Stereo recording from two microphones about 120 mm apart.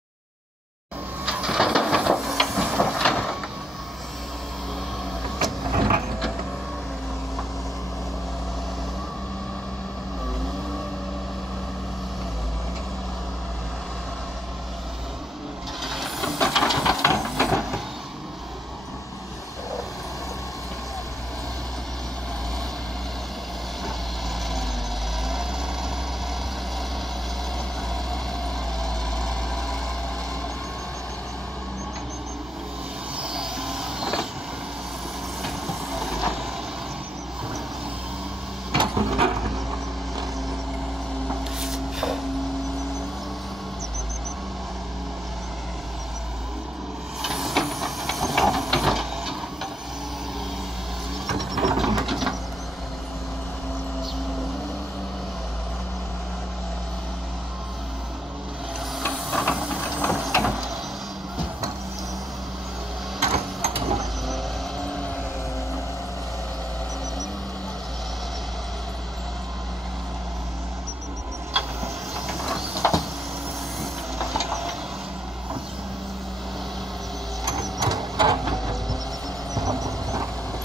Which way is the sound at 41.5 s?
5° right (ahead or behind).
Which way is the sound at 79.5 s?
30° right (ahead or behind).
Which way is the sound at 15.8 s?
Centre (ahead or behind).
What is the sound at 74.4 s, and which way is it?
Vehicle, centre (ahead or behind).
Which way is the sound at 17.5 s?
Centre (ahead or behind).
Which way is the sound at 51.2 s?
Centre (ahead or behind).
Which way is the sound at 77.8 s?
35° right (ahead or behind).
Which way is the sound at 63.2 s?
65° right (ahead or behind).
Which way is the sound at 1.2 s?
5° right (ahead or behind).